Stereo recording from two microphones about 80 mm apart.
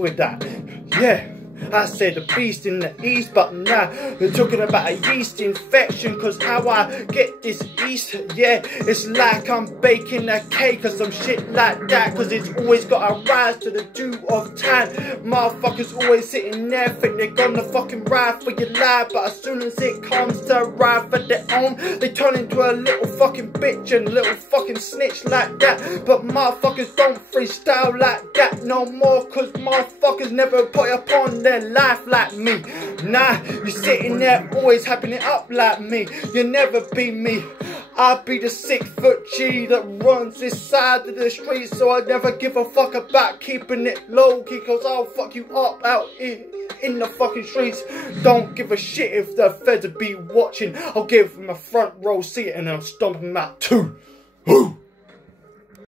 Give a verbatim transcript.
with that. Yeah, I said a beast in the east, but now we're talking about a yeast infection. Cause how I get this yeast, yeah, it's like I'm baking a cake or some shit like that. Cause it's always gotta rise to the dew of time. Motherfuckers always sitting there think they're gonna fucking ride for your life, but as soon as it comes to ride for their own, they turn into a little fucking bitch and little fucking snitch like that. But motherfuckers don't freestyle like that no more, cause motherfuckers never put upon their life like me. Nah, you're sitting there always hyping it up like me. You'll never be me. I'll be the six foot G that runs this side of the street, so I never give a fuck about keeping it low key, cause I'll fuck you up out here in the fucking streets. Don't give a shit if the feds will be watching. I'll give them a front row seat and I'll stomp them out too. Woo!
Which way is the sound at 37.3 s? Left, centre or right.
Centre.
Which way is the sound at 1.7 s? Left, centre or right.
Left.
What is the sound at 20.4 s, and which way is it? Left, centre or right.
Speech, left.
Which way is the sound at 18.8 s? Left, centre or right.
Centre.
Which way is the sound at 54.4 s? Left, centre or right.
Centre.